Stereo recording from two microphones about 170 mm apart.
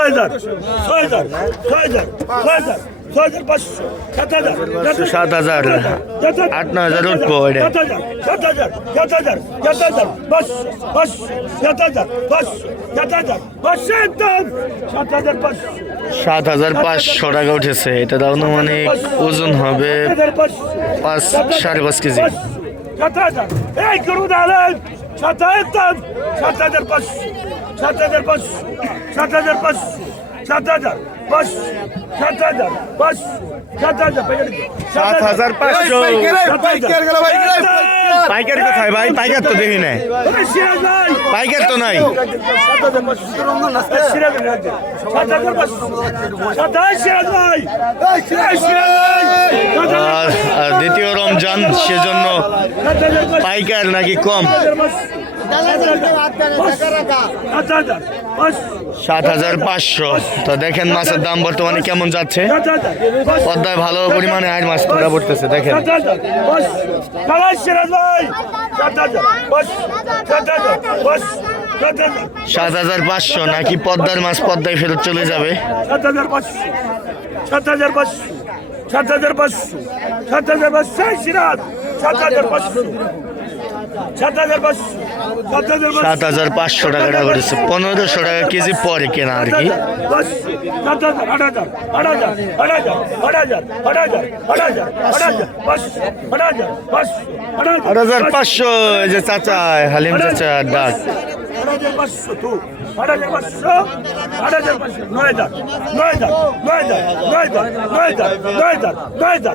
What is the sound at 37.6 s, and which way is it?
Speech, 50° left (ahead or behind).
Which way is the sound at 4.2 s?
55° left (ahead or behind).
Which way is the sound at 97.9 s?
15° right (ahead or behind).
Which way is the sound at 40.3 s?
85° left.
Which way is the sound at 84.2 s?
35° left (ahead or behind).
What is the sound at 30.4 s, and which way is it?
A man's voice, 20° left (ahead or behind).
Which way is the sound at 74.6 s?
10° left (ahead or behind).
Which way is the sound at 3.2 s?
40° left (ahead or behind).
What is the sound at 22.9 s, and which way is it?
A man's voice, 25° left (ahead or behind).